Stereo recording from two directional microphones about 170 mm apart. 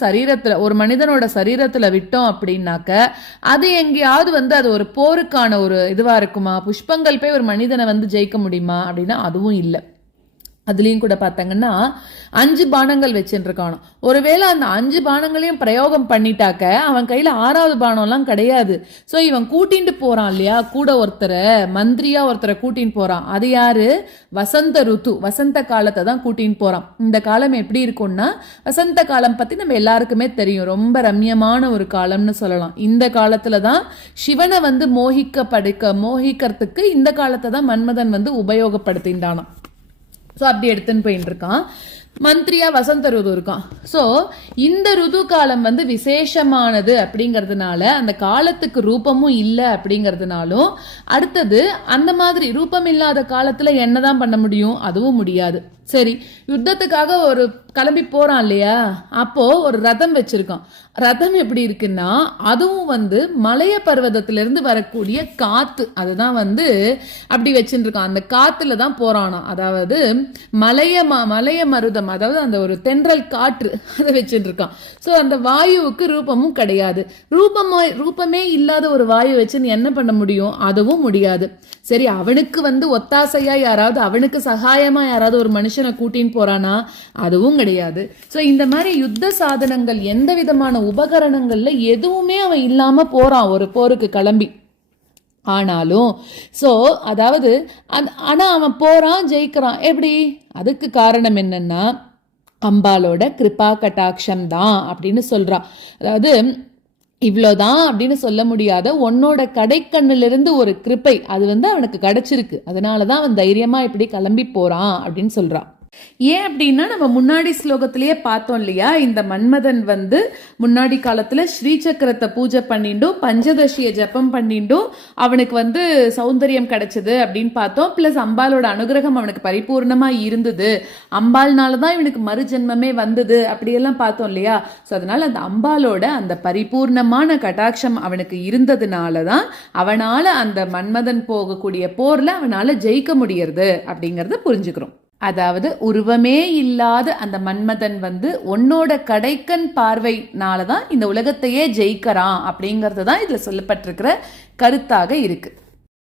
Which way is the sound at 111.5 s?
25° left (ahead or behind).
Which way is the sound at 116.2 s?
5° left (ahead or behind).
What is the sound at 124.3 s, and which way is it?
A woman's voice, centre (ahead or behind).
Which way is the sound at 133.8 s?
10° right (ahead or behind).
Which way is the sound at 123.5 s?
30° left (ahead or behind).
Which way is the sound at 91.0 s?
30° left (ahead or behind).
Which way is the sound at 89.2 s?
10° left (ahead or behind).